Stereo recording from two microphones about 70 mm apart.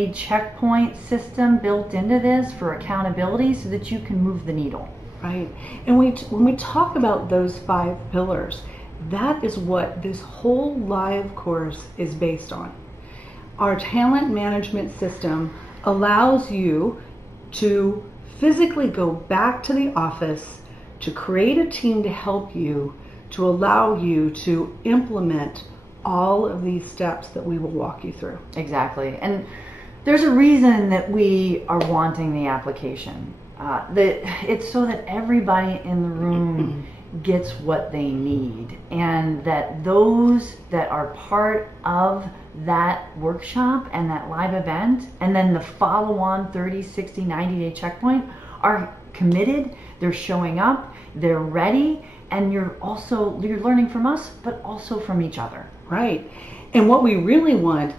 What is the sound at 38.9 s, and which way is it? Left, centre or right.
A woman's voice, centre.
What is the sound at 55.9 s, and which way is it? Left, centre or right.
Speech, centre.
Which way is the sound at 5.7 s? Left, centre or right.
Centre.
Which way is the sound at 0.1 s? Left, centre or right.
Centre.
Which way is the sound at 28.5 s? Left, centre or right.
Centre.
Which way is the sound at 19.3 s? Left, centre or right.
Centre.